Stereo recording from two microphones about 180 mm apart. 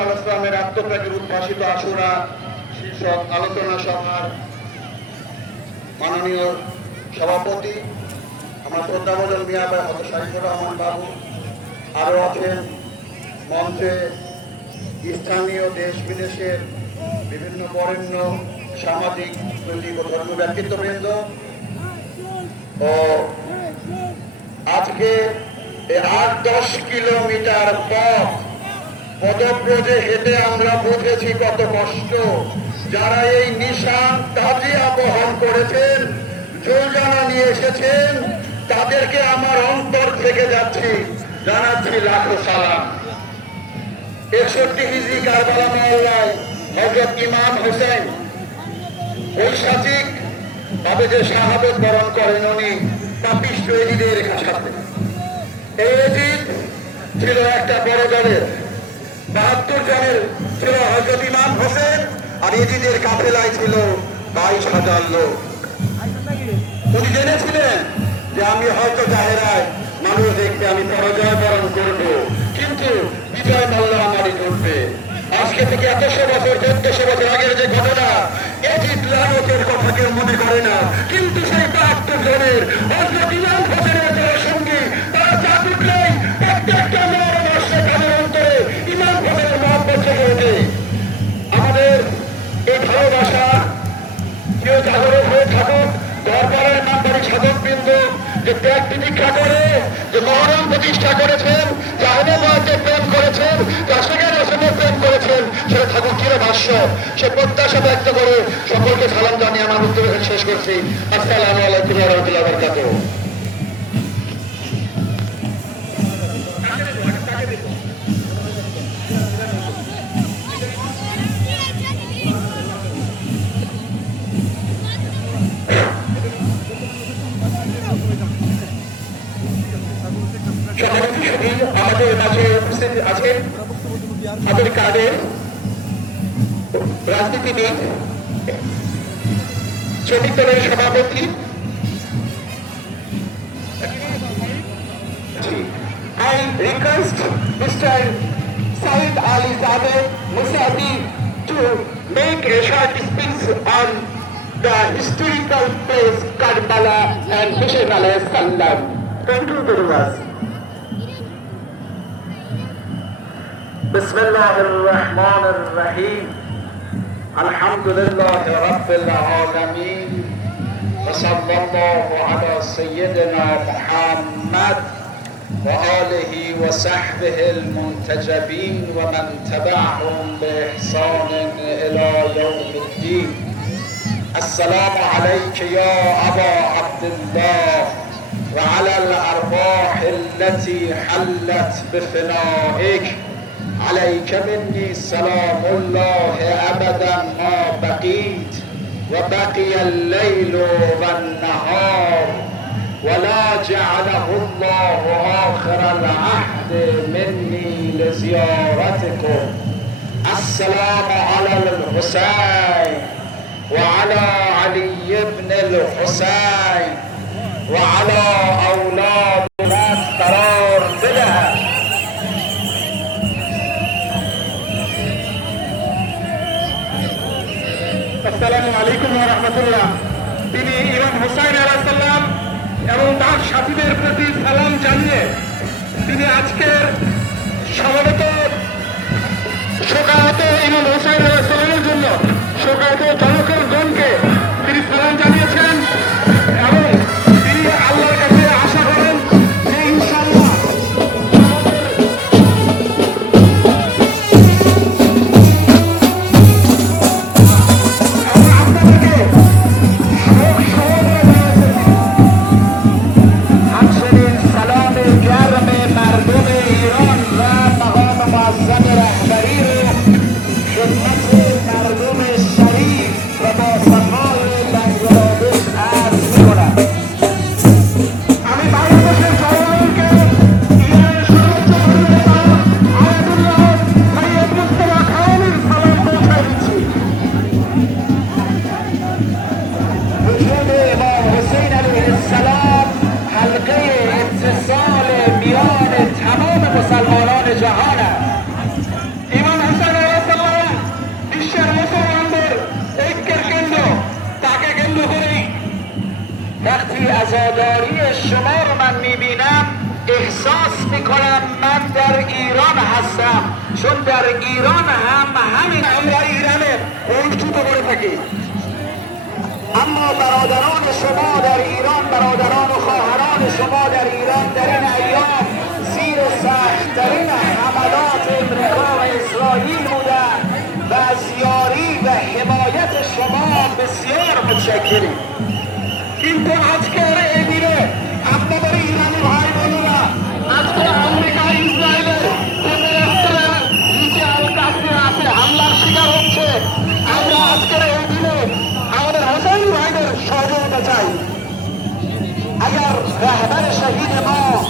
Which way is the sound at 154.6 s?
90° left.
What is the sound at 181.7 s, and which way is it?
Speech, 65° left (ahead or behind).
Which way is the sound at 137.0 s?
75° left (ahead or behind).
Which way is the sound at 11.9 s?
65° left (ahead or behind).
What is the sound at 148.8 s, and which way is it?
Music, 50° left (ahead or behind).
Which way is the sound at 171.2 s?
75° left (ahead or behind).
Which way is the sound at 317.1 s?
70° left (ahead or behind).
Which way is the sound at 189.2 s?
75° left (ahead or behind).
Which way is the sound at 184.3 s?
80° left.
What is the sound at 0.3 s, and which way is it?
A man's voice, 90° left.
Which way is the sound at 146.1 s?
85° left.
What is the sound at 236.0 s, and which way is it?
Speech, 70° left (ahead or behind).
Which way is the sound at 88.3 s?
70° left (ahead or behind).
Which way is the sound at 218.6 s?
70° left (ahead or behind).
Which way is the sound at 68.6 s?
45° left (ahead or behind).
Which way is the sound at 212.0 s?
90° left.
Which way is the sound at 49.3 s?
75° left (ahead or behind).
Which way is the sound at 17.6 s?
55° left (ahead or behind).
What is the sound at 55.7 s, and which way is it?
A man's voice, 70° left (ahead or behind).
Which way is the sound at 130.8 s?
70° left (ahead or behind).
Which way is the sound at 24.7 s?
65° left (ahead or behind).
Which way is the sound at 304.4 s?
70° left (ahead or behind).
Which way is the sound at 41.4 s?
75° left (ahead or behind).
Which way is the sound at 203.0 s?
90° left.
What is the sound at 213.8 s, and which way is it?
Speech, 90° left.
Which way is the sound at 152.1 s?
90° left.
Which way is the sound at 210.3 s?
65° left (ahead or behind).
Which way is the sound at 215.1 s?
75° left (ahead or behind).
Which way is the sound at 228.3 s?
90° left.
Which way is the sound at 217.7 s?
70° left (ahead or behind).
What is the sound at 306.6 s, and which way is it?
Vehicle, 65° left (ahead or behind).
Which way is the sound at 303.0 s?
70° left (ahead or behind).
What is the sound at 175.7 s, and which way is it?
A man's voice, 80° left.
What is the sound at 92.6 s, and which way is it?
Music, 75° left (ahead or behind).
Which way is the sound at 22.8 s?
70° left (ahead or behind).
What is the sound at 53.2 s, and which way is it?
A man's voice, 60° left (ahead or behind).